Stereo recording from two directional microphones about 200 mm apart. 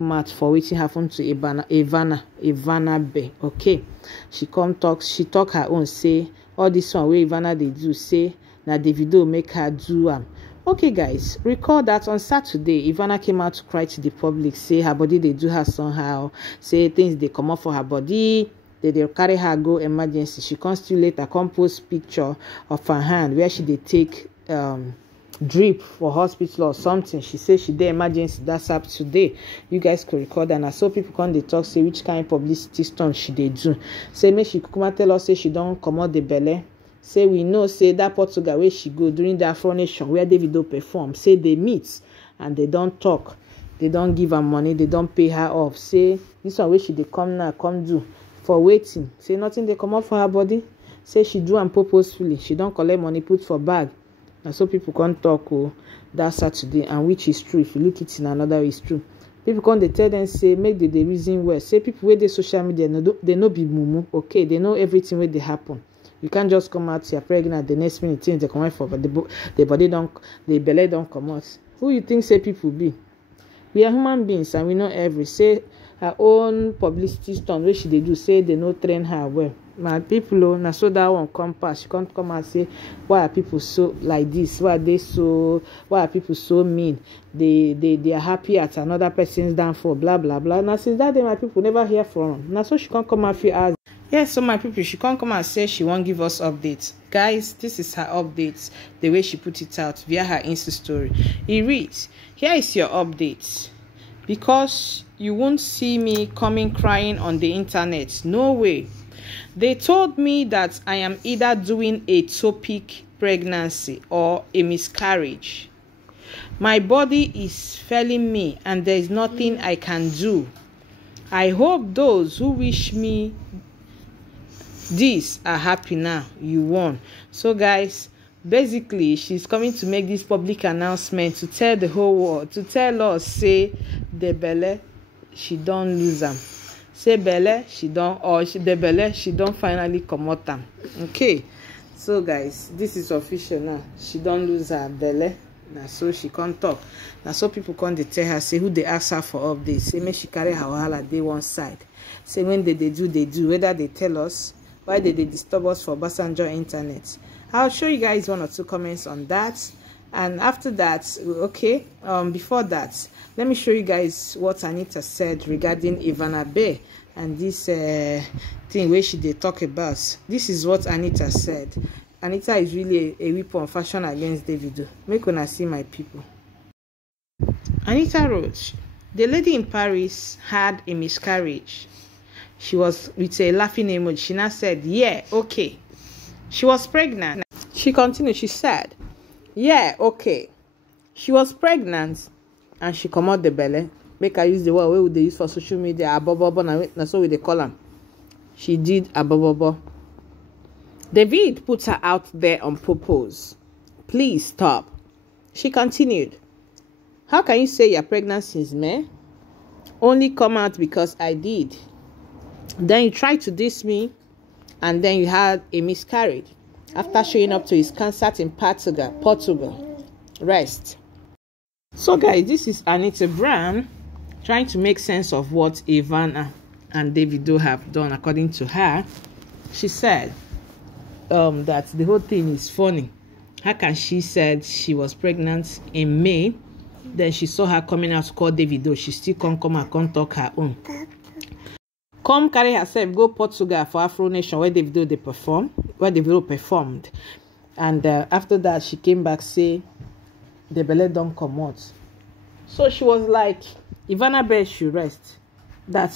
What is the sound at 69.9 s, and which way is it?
Speech, 20° left (ahead or behind).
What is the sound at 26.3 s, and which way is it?
Speech, 15° left (ahead or behind).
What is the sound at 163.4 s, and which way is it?
A woman's voice, 15° left (ahead or behind).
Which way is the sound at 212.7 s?
15° left (ahead or behind).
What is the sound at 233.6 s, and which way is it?
Speech, 35° left (ahead or behind).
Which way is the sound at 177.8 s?
5° left (ahead or behind).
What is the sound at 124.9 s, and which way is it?
A woman's voice, centre (ahead or behind).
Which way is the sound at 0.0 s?
25° left (ahead or behind).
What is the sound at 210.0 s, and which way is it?
Speech, 10° left (ahead or behind).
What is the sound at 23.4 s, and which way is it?
Speech, 25° left (ahead or behind).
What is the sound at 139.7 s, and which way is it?
Speech, 5° right (ahead or behind).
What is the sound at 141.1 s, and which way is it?
A woman's voice, 15° left (ahead or behind).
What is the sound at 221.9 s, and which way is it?
A woman's voice, 25° left (ahead or behind).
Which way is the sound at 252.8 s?
20° left (ahead or behind).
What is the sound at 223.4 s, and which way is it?
A woman's voice, 40° left (ahead or behind).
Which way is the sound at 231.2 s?
30° left (ahead or behind).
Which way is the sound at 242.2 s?
25° left (ahead or behind).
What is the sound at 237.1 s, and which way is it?
Speech, 30° left (ahead or behind).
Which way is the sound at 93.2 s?
25° left (ahead or behind).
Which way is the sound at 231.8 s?
10° left (ahead or behind).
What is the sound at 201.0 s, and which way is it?
Speech, 5° left (ahead or behind).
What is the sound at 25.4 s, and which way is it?
Speech, 20° right (ahead or behind).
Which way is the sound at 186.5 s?
5° left (ahead or behind).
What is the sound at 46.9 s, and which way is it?
Speech, 15° left (ahead or behind).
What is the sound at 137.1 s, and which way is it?
A woman's voice, centre (ahead or behind).